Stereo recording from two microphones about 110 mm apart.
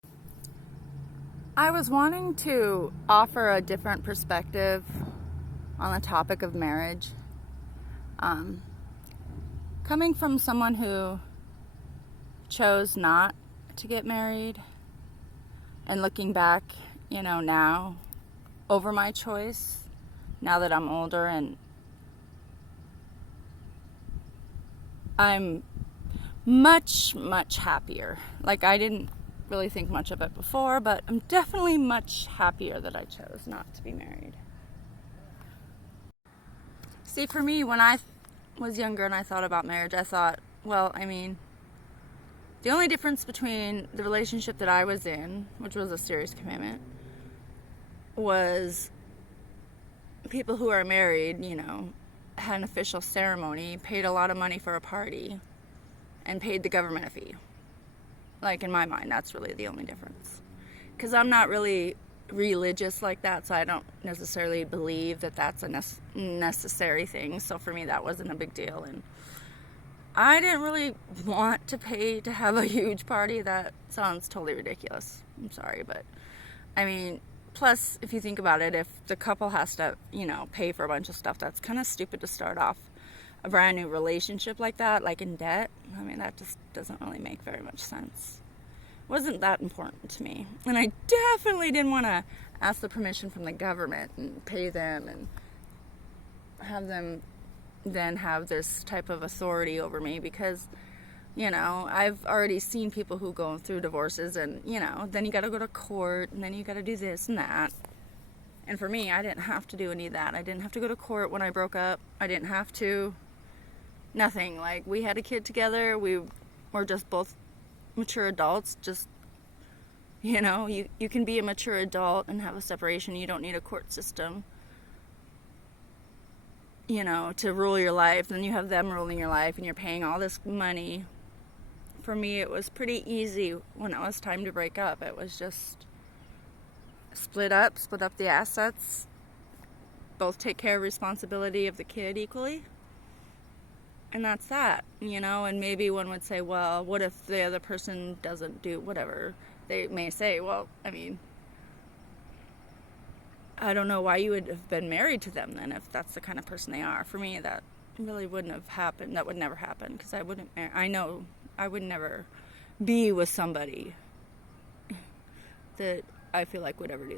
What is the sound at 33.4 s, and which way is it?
Speech, 30° right (ahead or behind).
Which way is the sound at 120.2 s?
85° right.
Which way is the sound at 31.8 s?
65° right (ahead or behind).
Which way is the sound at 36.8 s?
40° right (ahead or behind).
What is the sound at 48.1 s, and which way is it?
Speech, 65° right (ahead or behind).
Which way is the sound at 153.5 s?
70° right (ahead or behind).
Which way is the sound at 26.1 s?
55° right (ahead or behind).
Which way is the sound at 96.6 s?
30° right (ahead or behind).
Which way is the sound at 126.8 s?
75° right (ahead or behind).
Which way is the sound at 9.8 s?
40° right (ahead or behind).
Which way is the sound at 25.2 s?
50° right (ahead or behind).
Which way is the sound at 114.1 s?
75° right (ahead or behind).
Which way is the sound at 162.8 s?
75° right (ahead or behind).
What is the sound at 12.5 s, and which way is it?
Speech, 50° right (ahead or behind).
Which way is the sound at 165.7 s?
90° right.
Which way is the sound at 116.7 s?
85° right.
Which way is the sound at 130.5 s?
80° right.